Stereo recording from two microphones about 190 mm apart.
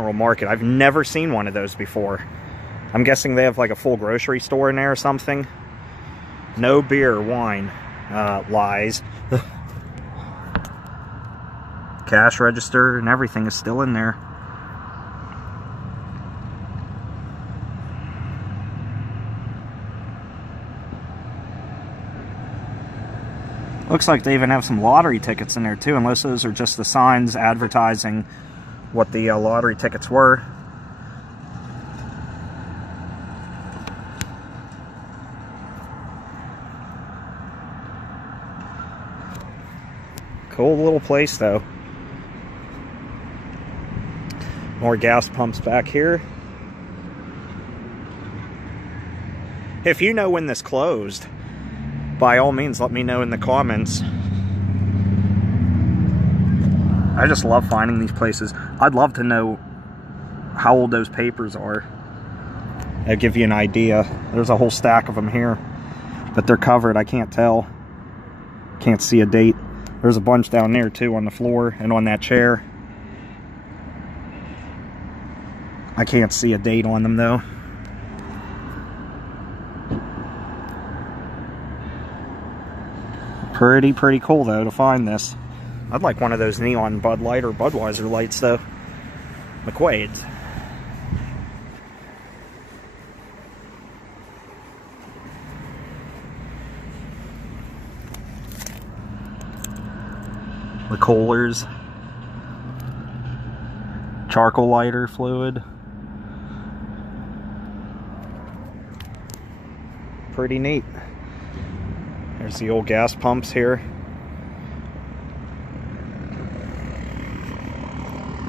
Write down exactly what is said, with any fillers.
market. I've never seen one of those before. I'm guessing they have like a full grocery store in there or something. No beer or wine. Uh, lies. Cash register and everything is still in there. Looks like they even have some lottery tickets in there too, unless those are just the signs advertising what the uh, lottery tickets were. Cool little place though. More gas pumps back here. If you know when this closed, by all means, let me know in the comments. I just love finding these places. I'd love to know how old those papers are. That'll give you an idea. There's a whole stack of them here, but they're covered. I can't tell. Can't see a date. There's a bunch down there too on the floor and on that chair. I can't see a date on them though. Pretty, pretty cool though to find this. I'd like one of those neon Bud Light or Budweiser lights though. McQuaid's. The Kohlers. Charcoal lighter fluid. Pretty neat. There's the old gas pumps here.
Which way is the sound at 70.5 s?
Centre (ahead or behind).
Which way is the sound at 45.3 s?
20° right (ahead or behind).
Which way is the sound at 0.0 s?
Centre (ahead or behind).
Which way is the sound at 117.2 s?
40° right (ahead or behind).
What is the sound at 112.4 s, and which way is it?
Speech, centre (ahead or behind).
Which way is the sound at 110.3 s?
15° left (ahead or behind).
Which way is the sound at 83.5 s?
Centre (ahead or behind).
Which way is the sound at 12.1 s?
Centre (ahead or behind).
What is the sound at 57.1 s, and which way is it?
Speech, 5° right (ahead or behind).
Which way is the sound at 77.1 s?
10° left (ahead or behind).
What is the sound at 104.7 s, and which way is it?
Speech, 20° left (ahead or behind).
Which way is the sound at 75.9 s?
25° left (ahead or behind).